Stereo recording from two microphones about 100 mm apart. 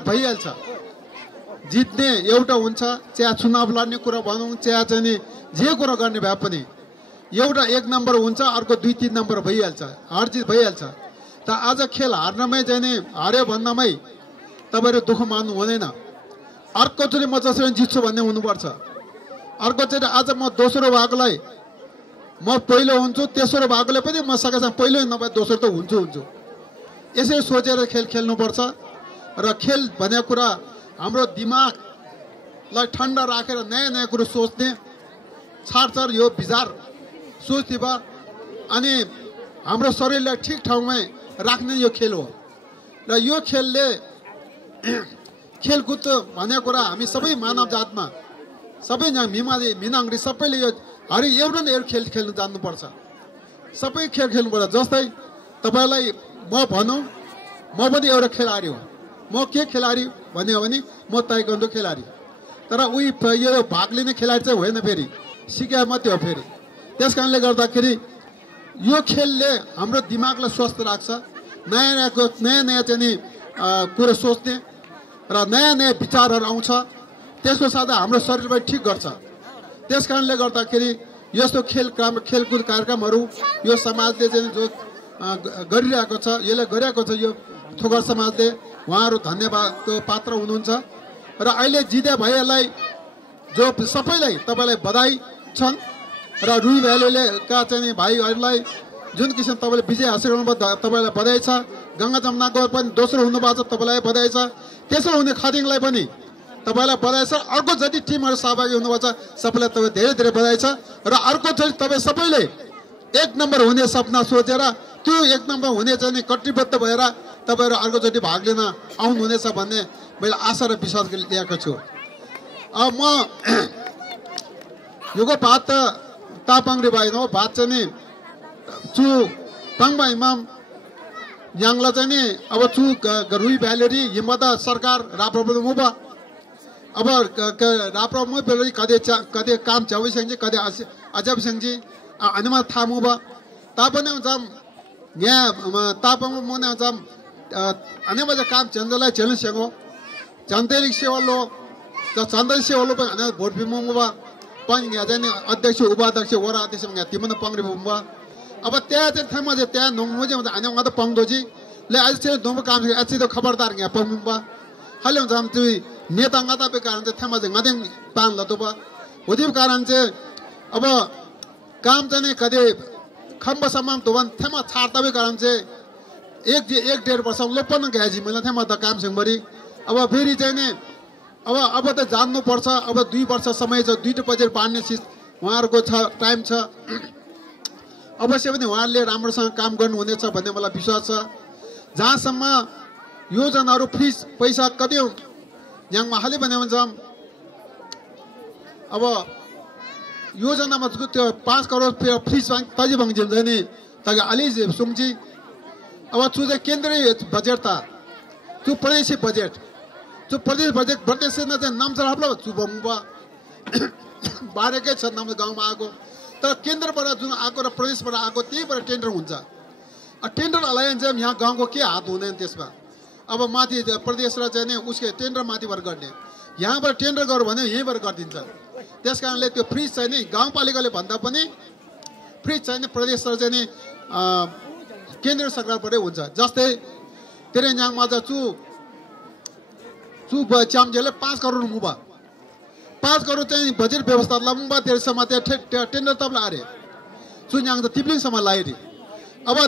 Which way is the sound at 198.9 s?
10° left (ahead or behind).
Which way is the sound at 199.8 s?
50° left (ahead or behind).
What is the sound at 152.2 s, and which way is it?
Speech, 10° left (ahead or behind).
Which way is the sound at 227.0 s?
10° left (ahead or behind).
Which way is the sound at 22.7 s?
10° left (ahead or behind).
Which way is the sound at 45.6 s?
15° left (ahead or behind).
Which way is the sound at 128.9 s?
10° left (ahead or behind).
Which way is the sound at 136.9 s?
10° left (ahead or behind).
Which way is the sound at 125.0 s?
5° left (ahead or behind).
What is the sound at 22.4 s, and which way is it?
Speech, 10° left (ahead or behind).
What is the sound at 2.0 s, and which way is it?
Speech, 10° left (ahead or behind).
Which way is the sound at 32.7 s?
10° left (ahead or behind).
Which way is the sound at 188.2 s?
10° left (ahead or behind).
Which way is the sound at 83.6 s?
15° left (ahead or behind).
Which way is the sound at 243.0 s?
10° left (ahead or behind).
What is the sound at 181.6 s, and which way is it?
Speech, 10° left (ahead or behind).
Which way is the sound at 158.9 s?
10° left (ahead or behind).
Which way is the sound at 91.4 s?
15° left (ahead or behind).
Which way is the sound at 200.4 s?
10° left (ahead or behind).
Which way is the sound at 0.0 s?
10° left (ahead or behind).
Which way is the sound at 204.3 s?
10° left (ahead or behind).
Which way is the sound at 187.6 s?
10° left (ahead or behind).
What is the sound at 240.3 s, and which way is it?
A man's voice, 10° left (ahead or behind).